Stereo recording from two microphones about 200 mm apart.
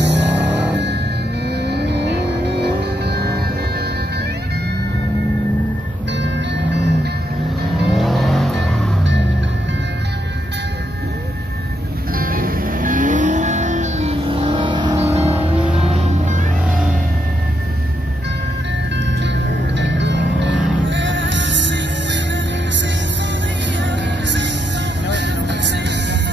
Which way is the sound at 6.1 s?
60° right (ahead or behind).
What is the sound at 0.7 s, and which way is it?
Vehicle, 60° right (ahead or behind).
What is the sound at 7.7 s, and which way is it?
Music, centre (ahead or behind).